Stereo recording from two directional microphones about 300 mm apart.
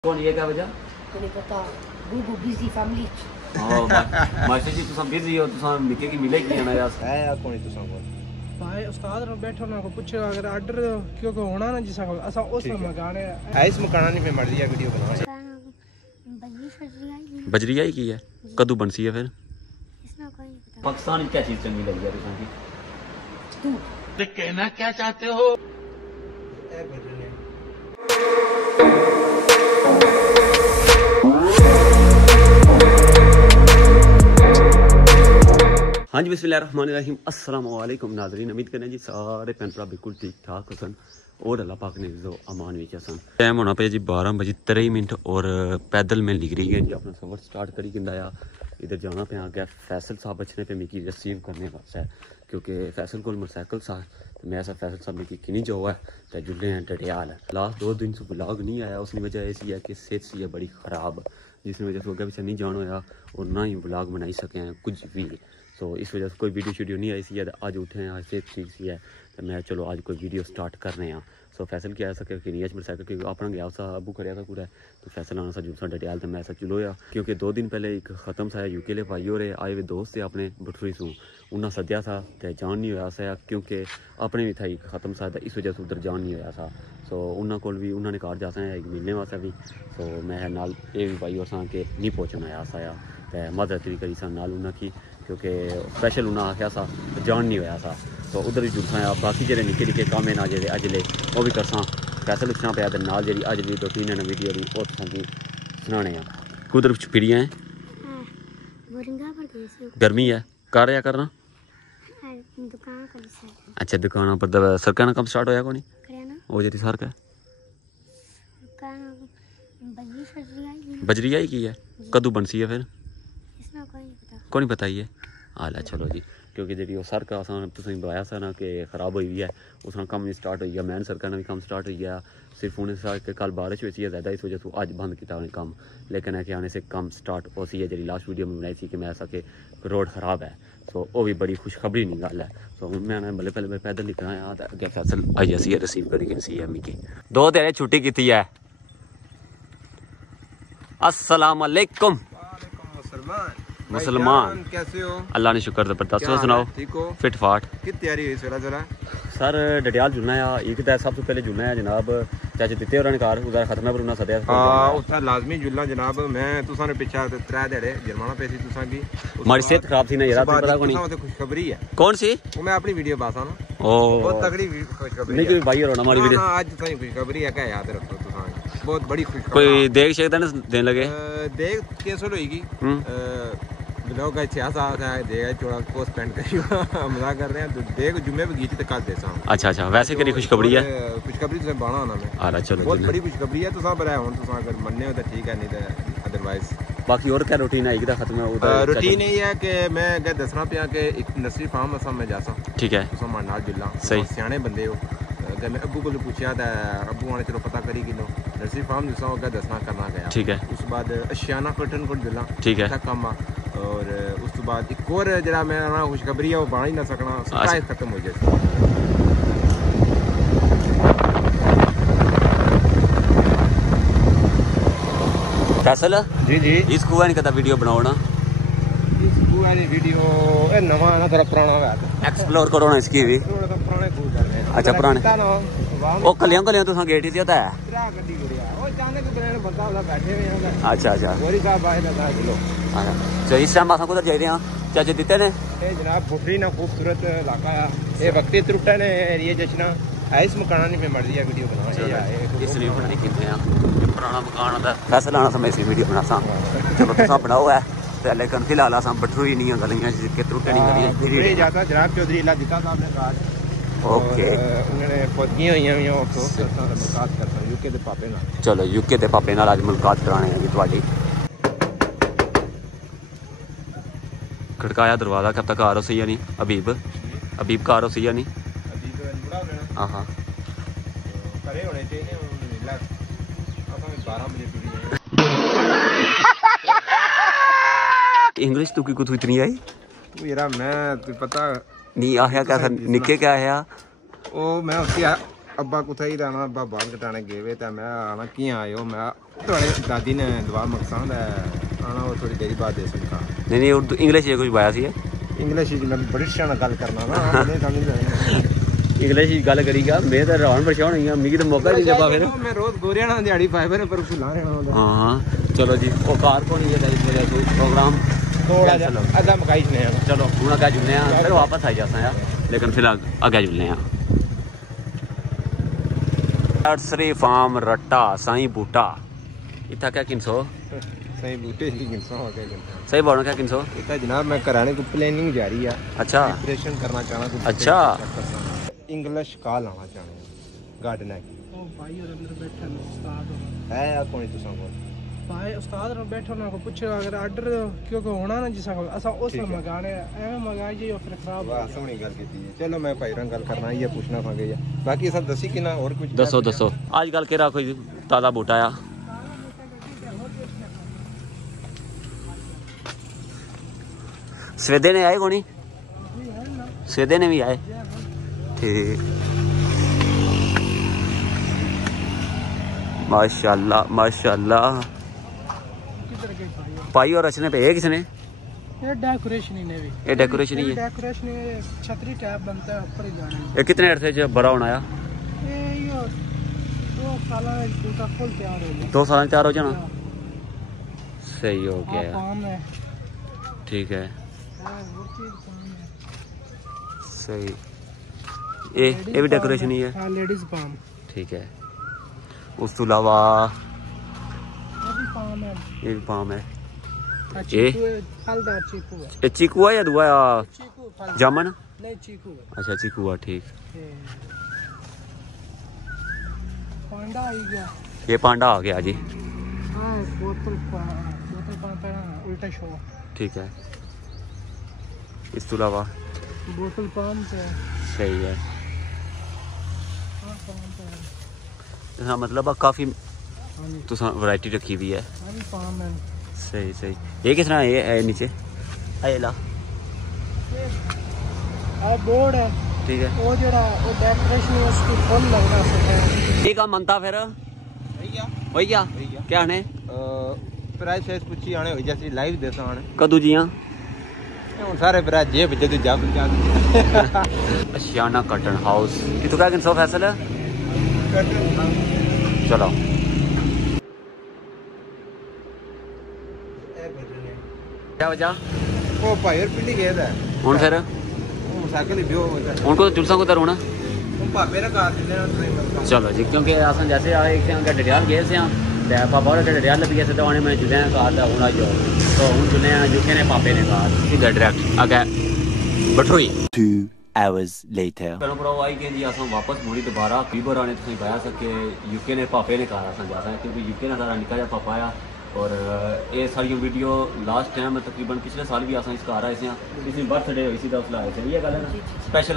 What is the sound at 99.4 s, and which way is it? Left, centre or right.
Speech, left.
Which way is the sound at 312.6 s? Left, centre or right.
Centre.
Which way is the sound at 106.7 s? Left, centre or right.
Centre.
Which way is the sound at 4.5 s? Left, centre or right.
Centre.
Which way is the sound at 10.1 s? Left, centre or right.
Centre.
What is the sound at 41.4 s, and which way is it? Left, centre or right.
Speech, centre.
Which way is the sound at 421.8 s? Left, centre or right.
Right.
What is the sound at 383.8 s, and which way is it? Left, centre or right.
Speech, centre.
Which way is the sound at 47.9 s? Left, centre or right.
Centre.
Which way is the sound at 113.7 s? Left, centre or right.
Centre.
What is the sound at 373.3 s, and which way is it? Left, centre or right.
Speech, centre.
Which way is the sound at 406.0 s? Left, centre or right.
Centre.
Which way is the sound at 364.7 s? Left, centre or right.
Centre.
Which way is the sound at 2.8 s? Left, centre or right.
Right.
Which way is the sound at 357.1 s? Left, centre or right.
Centre.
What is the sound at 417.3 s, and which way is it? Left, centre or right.
Speech, centre.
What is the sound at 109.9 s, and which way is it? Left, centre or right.
Speech, centre.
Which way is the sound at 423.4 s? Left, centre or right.
Centre.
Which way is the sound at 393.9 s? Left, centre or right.
Centre.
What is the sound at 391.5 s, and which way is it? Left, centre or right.
Speech, centre.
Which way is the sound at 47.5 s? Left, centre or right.
Centre.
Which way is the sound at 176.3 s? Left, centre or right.
Centre.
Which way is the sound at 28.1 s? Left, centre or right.
Centre.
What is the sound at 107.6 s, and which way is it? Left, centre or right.
Wild animals, right.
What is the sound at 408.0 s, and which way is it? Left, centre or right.
Speech, right.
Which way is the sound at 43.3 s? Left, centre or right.
Centre.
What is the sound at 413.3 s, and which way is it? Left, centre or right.
Speech, centre.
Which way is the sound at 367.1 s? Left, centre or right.
Centre.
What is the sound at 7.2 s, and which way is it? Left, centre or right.
Speech, centre.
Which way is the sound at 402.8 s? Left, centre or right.
Centre.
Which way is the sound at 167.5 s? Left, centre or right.
Centre.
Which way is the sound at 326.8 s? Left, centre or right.
Centre.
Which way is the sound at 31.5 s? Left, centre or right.
Centre.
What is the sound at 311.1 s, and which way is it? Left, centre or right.
Speech, centre.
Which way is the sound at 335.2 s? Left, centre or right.
Right.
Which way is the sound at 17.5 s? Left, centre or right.
Centre.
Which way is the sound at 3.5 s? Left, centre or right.
Centre.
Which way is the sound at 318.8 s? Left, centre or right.
Right.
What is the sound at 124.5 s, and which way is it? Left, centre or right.
Speech, centre.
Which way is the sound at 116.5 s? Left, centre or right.
Centre.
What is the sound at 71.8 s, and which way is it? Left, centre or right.
Speech, centre.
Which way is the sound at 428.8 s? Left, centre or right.
Right.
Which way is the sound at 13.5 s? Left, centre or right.
Right.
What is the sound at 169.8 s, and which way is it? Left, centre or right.
Speech, centre.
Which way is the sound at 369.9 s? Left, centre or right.
Left.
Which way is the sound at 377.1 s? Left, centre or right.
Centre.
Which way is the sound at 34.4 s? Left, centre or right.
Centre.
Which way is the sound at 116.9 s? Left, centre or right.
Centre.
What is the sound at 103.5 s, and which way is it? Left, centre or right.
Speech, centre.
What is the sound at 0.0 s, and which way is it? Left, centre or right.
A man's voice, centre.